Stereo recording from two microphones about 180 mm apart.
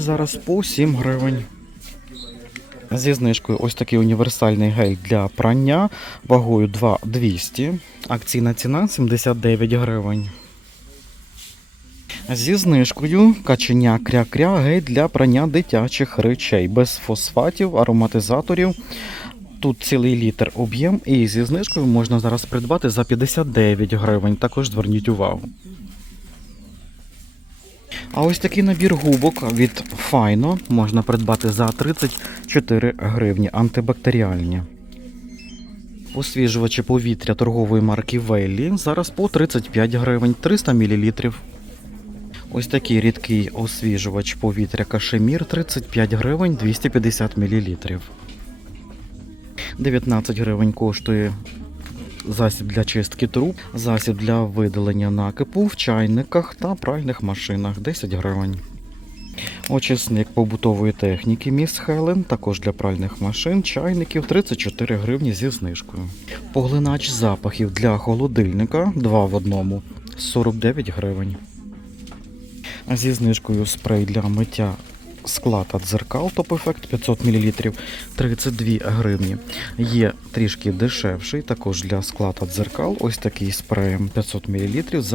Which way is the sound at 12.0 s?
Centre (ahead or behind).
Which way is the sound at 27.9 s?
Centre (ahead or behind).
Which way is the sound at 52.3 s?
10° right (ahead or behind).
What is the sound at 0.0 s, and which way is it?
Speech, 10° left (ahead or behind).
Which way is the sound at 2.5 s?
5° right (ahead or behind).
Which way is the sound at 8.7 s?
15° left (ahead or behind).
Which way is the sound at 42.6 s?
Centre (ahead or behind).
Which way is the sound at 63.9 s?
5° right (ahead or behind).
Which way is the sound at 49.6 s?
5° right (ahead or behind).